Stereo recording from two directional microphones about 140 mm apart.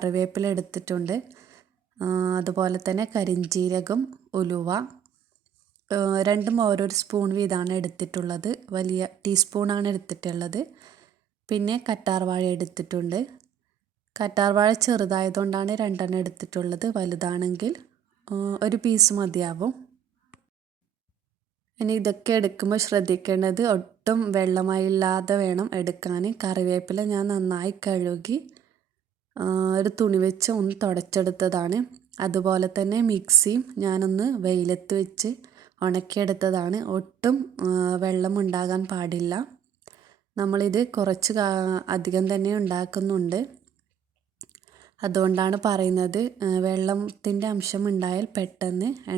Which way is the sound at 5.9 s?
25° right (ahead or behind).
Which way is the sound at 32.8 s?
25° right (ahead or behind).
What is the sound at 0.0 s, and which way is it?
Speech, 20° right (ahead or behind).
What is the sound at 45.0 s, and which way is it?
Speech, 25° right (ahead or behind).